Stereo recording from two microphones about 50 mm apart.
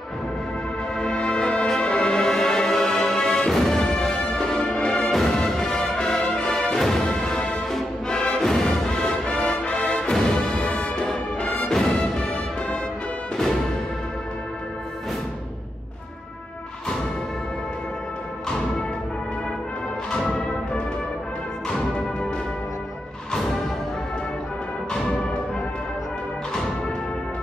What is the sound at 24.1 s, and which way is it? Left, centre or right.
Brass instrument, centre.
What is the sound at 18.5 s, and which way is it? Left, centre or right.
Music, centre.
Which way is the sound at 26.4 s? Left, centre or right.
Centre.